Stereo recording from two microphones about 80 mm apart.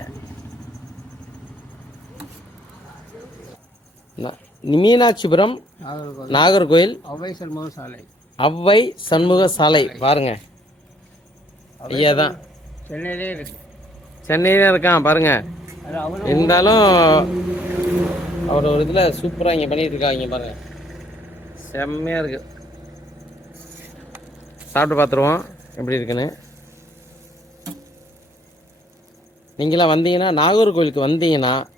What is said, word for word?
மீனாட்சிபுரம் நாகர்கோயில் அவ்வை சண்முக சாலை அவ்வை சண்முக சாலை பாருங்க ஐயா தான் சென்னையிலே இருக்கு சென்னையிலே இருக்கான் பாருங்க. இருந்தாலும் அவரோட ஒரு இதில் சூப்பராக இங்கே பண்ணிட்டு இருக்காங்க பாருங்க, செம்மையாக இருக்கு. சாப்பிட்டு பார்த்துருவோம் எப்படி இருக்குன்னு. நீங்களாம் வந்தீங்கன்னா நாகர்கோயிலுக்கு வந்தீங்கன்னா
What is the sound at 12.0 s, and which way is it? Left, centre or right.
Speech, left.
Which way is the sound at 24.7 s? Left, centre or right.
Left.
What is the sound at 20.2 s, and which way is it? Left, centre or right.
Speech, centre.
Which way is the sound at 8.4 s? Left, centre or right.
Left.